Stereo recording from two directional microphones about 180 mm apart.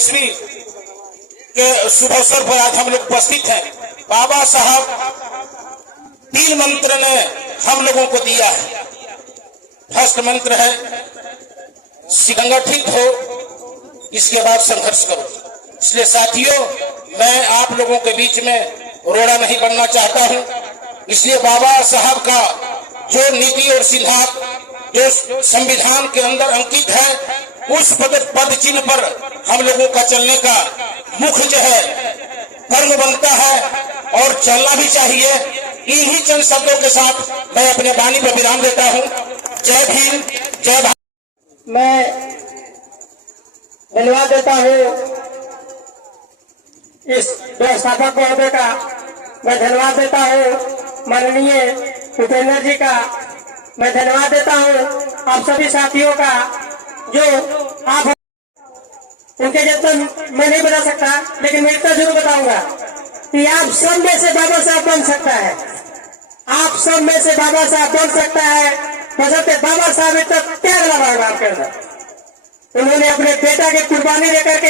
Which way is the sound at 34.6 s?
45° left (ahead or behind).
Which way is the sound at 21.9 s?
50° left (ahead or behind).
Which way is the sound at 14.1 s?
55° left (ahead or behind).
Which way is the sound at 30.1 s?
45° left (ahead or behind).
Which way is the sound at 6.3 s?
50° left (ahead or behind).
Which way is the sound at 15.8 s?
55° left (ahead or behind).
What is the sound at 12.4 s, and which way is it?
A man's voice, 55° left (ahead or behind).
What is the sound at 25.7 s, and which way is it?
Speech, 55° left (ahead or behind).